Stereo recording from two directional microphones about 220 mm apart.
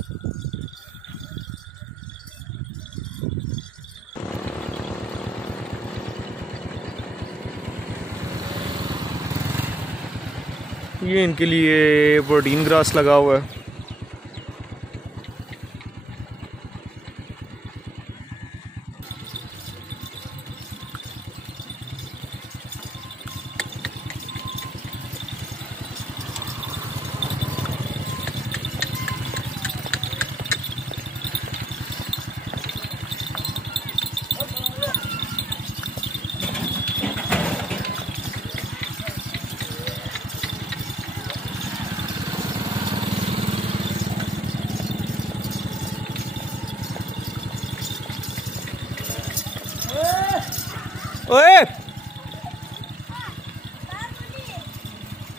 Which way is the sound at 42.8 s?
20° right (ahead or behind).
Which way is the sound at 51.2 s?
10° left (ahead or behind).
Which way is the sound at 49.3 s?
5° right (ahead or behind).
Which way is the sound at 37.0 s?
5° left (ahead or behind).